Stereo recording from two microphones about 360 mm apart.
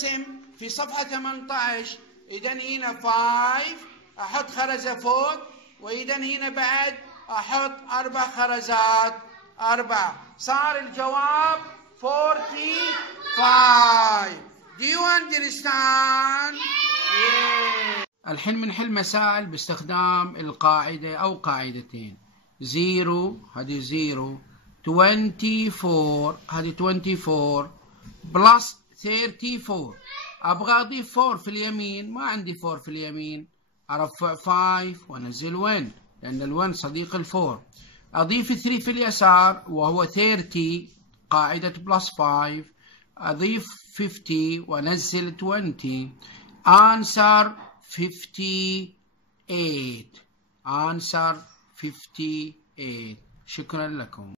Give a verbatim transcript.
نقسم في صفحة ثمانية عشر، إذا هنا خمسة أحط خرزة فوق، وإذا هنا بعد أحط أربع خرزات أربعة. صار الجواب forty-five. Do you understand? Yeah. الحين بنحل مسائل باستخدام القاعدة أو قاعدتين. زيرو هذه زيرو، twenty-four هذه twenty-four بلس thirty-four. أبغى أضيف four في اليمين، ما عندي four في اليمين، أرفع five وأنزل one لأن الون صديق الفور. أضيف three في اليسار وهو thirty قاعدة بلس five. أضيف fifty وأنزل twenty. answer fifty-eight. answer fifty-eight. شكرا لكم.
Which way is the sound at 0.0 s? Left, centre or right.
Centre.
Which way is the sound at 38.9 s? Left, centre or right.
Centre.